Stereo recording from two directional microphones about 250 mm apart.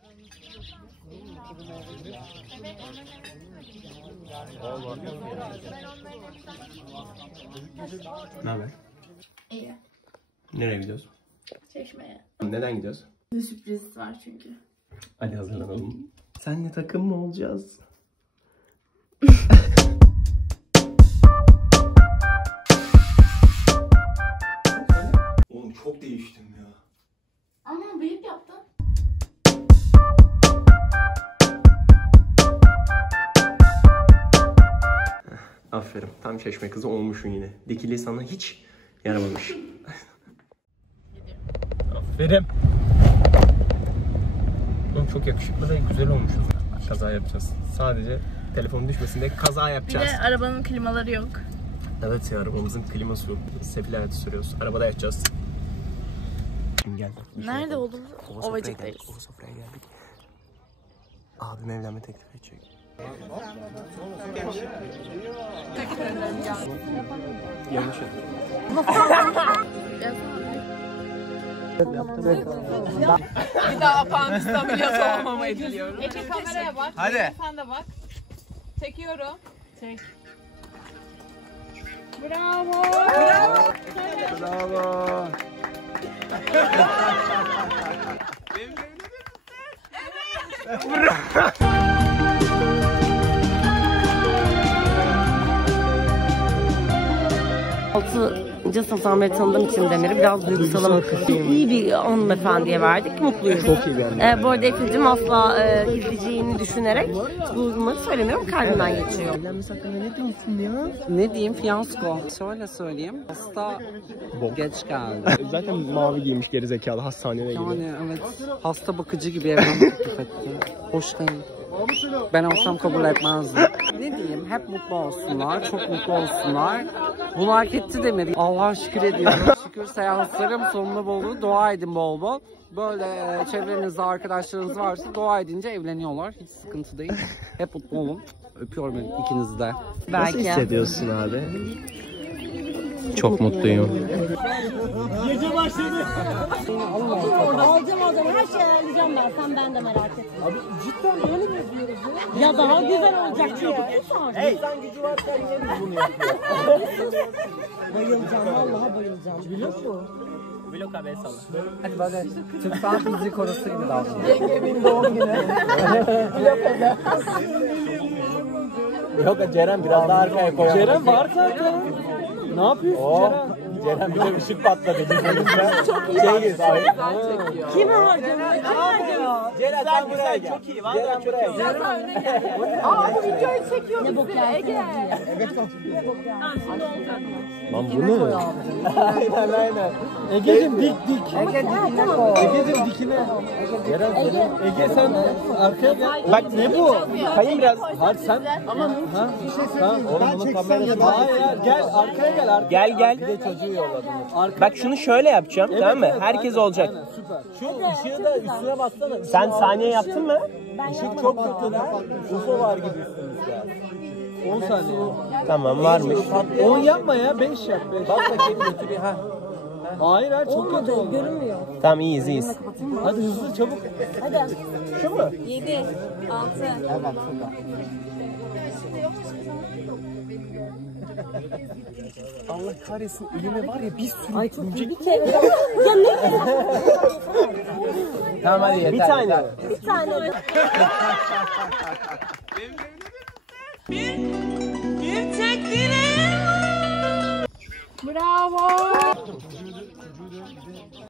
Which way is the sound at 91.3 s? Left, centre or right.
Centre.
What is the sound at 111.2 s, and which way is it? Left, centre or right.
Speech, centre.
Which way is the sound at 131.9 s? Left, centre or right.
Centre.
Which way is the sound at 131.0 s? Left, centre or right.
Centre.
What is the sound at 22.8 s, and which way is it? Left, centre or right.
Music, centre.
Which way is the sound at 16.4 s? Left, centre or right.
Centre.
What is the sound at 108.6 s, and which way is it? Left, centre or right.
Speech, centre.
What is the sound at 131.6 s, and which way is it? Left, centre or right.
Speech, centre.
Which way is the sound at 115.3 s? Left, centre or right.
Centre.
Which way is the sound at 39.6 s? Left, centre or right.
Centre.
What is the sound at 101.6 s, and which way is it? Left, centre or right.
Speech, centre.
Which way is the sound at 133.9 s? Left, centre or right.
Centre.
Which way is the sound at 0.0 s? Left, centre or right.
Centre.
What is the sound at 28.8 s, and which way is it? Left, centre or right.
Music, centre.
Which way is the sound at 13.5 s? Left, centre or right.
Centre.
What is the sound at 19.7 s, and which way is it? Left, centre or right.
Music, centre.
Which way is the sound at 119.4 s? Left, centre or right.
Centre.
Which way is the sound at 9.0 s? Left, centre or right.
Centre.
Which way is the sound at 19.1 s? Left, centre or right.
Centre.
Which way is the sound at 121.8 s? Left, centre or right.
Centre.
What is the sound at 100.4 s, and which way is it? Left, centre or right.
A man's voice, left.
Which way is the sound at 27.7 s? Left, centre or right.
Centre.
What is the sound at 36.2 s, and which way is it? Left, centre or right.
A man's voice, centre.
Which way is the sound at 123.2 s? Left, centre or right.
Centre.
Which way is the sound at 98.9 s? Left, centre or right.
Centre.